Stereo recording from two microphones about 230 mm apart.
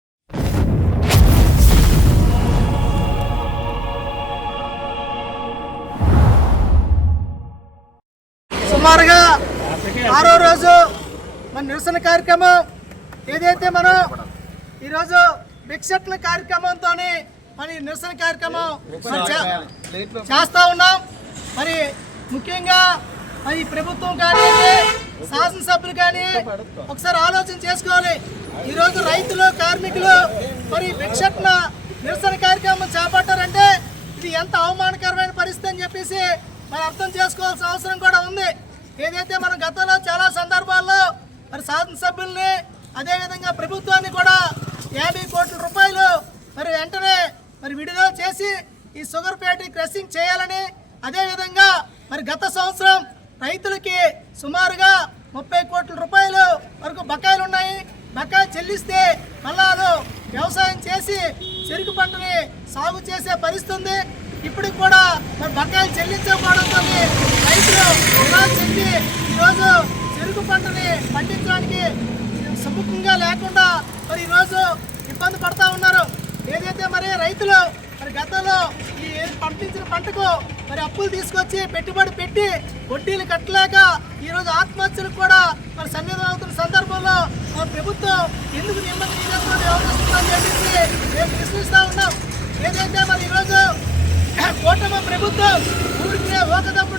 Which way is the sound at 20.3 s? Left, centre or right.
Centre.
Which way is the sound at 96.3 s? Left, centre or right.
Centre.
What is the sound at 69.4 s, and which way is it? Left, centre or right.
A man's voice, centre.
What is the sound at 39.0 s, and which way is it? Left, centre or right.
Speech, centre.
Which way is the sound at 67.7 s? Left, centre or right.
Right.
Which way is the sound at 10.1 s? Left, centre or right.
Centre.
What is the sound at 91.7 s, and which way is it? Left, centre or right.
Speech, centre.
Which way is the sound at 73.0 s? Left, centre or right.
Centre.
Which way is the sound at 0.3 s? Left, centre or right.
Centre.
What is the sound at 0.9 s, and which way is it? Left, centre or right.
Boom, centre.